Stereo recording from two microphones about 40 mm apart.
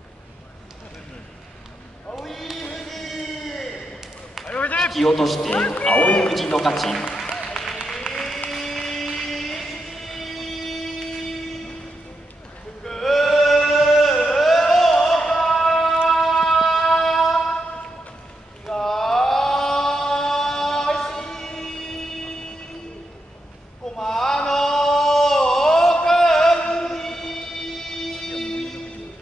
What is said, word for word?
引き落として青い富士の勝ち。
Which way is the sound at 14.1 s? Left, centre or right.
Centre.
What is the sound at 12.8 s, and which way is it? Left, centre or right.
Male singing, centre.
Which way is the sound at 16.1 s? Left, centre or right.
Centre.